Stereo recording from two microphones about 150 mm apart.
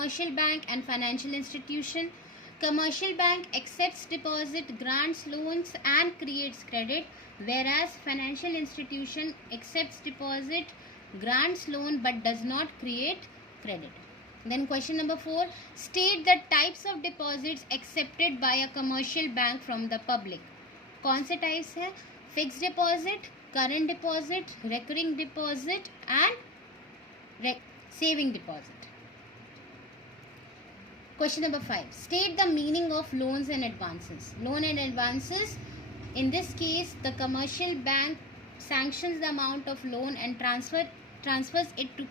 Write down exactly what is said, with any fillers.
Commercial bank and financial institution. Commercial bank accepts deposit, grants loans and creates credit, whereas financial institution accepts deposit, grants loan but does not create credit. Then question number four, state the types of deposits accepted by a commercial bank from the public. कौन से types है? Fixed deposit, current deposit, recurring deposit and saving deposit. Question number five, state the meaning of loans and advances. Loan and advances, in this case the commercial bank sanctions the amount of loan and transfer transfers it to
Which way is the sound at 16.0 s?
70° left (ahead or behind).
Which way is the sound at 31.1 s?
60° left (ahead or behind).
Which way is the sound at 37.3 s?
65° left (ahead or behind).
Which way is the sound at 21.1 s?
70° left (ahead or behind).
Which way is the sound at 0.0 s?
60° left (ahead or behind).